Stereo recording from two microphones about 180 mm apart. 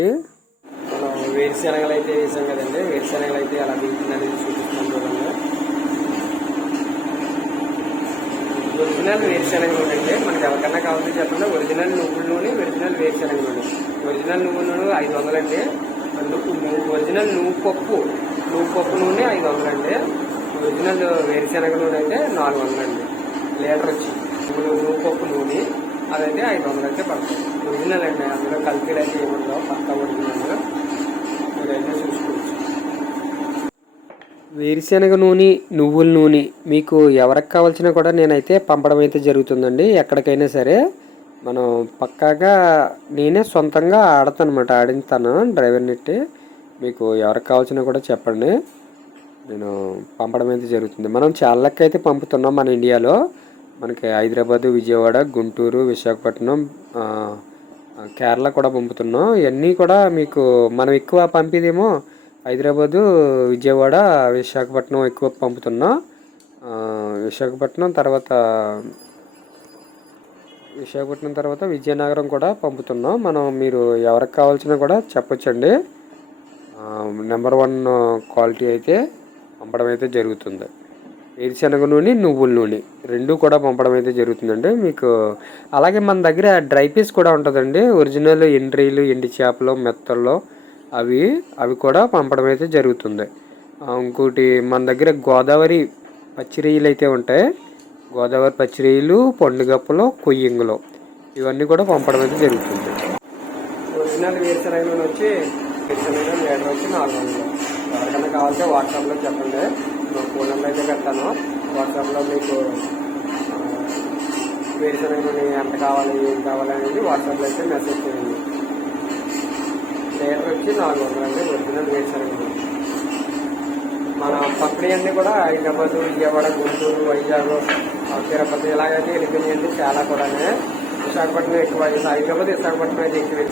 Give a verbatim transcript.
మనం వేరుశనగలు అయితే వేసాం కదండి, వేరుశనగలు అయితే ఎలా దిగుతుందని చూపిస్తాం చూడండి. ఒరిజినల్ వేరుశనగ నూనె అంటే మనకి ఎవరికన్నా కావాలంటే చెప్పండి. ఒరిజినల్ నువ్వుల నూనె, ఒరిజినల్ వేరుశనగ నూనె. ఒరిజినల్ నువ్వుల నూనె ఐదు వందలు అండి. ఒరిజినల్ నువ్వు పప్పు నువ్వు పప్పు నూనె ఐదు వందలు అండి. ఒరిజినల్ వేరుశనగ నూనె అయితే నాలుగు వందలు అండి. లీటర్ వచ్చి నువ్వు పప్పు నూనె అదైతే ఐదు వందలు అయితే పడుతుంది. ఒరిజినల్ అండి, అందులో కలిపి అయితే ఏముందో పక్కా ఒరిజినల్ మీరైతే చూసుకోవచ్చు. వేరుశనగ నూనె, నువ్వుల నూనె మీకు ఎవరికి కావాల్సినా కూడా నేనైతే పంపడం అయితే జరుగుతుందండి. ఎక్కడికైనా సరే మనం పక్కాగా నేనే సొంతంగా ఆడతానమాట, ఆడిస్తాను డ్రైవర్ని పెట్టి. మీకు ఎవరికి కావాల్సినా కూడా చెప్పండి, నేను పంపడం అయితే జరుగుతుంది. మనం చాలా లెక్క అయితే పంపుతున్నాం మన ఇండియాలో. మనకి హైదరాబాదు, విజయవాడ, గుంటూరు, విశాఖపట్నం, కేరళ కూడా పంపుతున్నాం. ఇవన్నీ కూడా మీకు మనం ఎక్కువ పంపిదేమో హైదరాబాదు, విజయవాడ, విశాఖపట్నం ఎక్కువ పంపుతున్నాం. విశాఖపట్నం తర్వాత విశాఖపట్నం తర్వాత విజయనగరం కూడా పంపుతున్నాం. మనం మీరు ఎవరికి కావాల్సినా కూడా చెప్పొచ్చండి. నెంబర్ వన్ క్వాలిటీ అయితే పంపడం అయితే జరుగుతుంది. వేరుశనగ నూనె, నువ్వుల నూనె రెండు కూడా పంపడం అయితే జరుగుతుందండి మీకు. అలాగే మన దగ్గర డ్రై పీస్ కూడా ఉంటుందండి. ఒరిజినల్ ఎండ్రీలు, ఎండి చేపలు, మెత్తల్లో అవి అవి కూడా పంపడం అయితే జరుగుతుంది. ఇంకోటి మన దగ్గర గోదావరి పచ్చిరొయ్యలు అయితే ఉంటాయి. గోదావరి పచ్చిరొయ్యలు, పండుగప్పలు, కొయ్యంగులు ఇవన్నీ కూడా పంపడం అయితే జరుగుతుంది. ఒరిజినల్ వేరుశనగ నూనె వచ్చి వేరుశనగ లీటర్ వచ్చి నాలుగు వందలు. ఎవరికైనా కావాలంటే వాట్సాప్లో చెప్పండి, మా ఫోన్ నెంబర్ అయితే పెడతాను. వాట్సాప్లో మీకు వేరుశనగ నూనె ఎంత కావాలి, ఏం కావాలి అనేది వాట్సాప్లో అయితే మెసేజ్ చేయండి. లీటర్ వచ్చి నాలుగు వందలు అండి ఒరిజినల్ వేరుశనగ నూనె. మన పంపిణీ అన్నీ కూడా హైదరాబాద్, విజయవాడ, గుంటూరు, వైజాగ్, తిరుపతి ఇలాగైతే వెళ్ళిపోయినాయండి చాలా కూడా. విశాఖపట్నం ఎక్కువ, హైదరాబాద్, విశాఖపట్నం అయితే ఎక్కువ.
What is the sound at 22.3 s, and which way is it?
A man's voice, 10° right (ahead or behind).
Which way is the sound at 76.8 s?
20° left (ahead or behind).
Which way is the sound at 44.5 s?
20° left (ahead or behind).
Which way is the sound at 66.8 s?
20° left (ahead or behind).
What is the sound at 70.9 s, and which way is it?
Speech, 20° left (ahead or behind).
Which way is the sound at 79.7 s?
15° left (ahead or behind).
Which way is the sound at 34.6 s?
15° left (ahead or behind).